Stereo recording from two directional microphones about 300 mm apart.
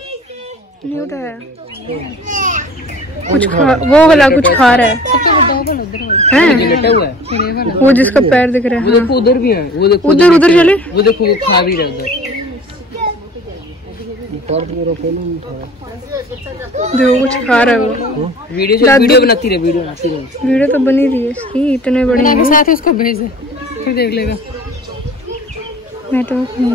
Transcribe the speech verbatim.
नहीं उठाया। कुछ खा, वो वाला कुछ खा रहा है, है? वो जिसका पैर दिख रहा है। वो देखो उधर भी है, वो देखो उधर उधर चले, वो देखो वो खा भी रहा है उधर। देखो कुछ खा रहा है वो। वीडियो वीडियो बनाती रहे, वीडियो बनाती रहे। वीडियो तो बनी रही है इसकी, इतने बड़े के साथ ही उसको भेज दे, फिर देख लेगा। मैं तो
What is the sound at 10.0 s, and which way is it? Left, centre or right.
A man's voice, centre.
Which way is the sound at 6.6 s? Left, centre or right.
Left.